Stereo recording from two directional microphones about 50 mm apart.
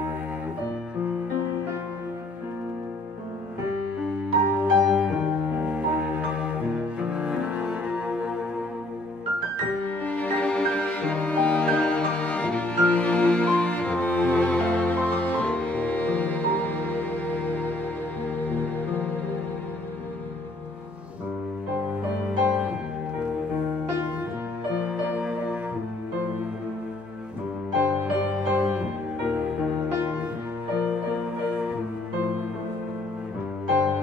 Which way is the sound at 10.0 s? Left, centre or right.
Left.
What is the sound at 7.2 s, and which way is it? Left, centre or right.
Cello, right.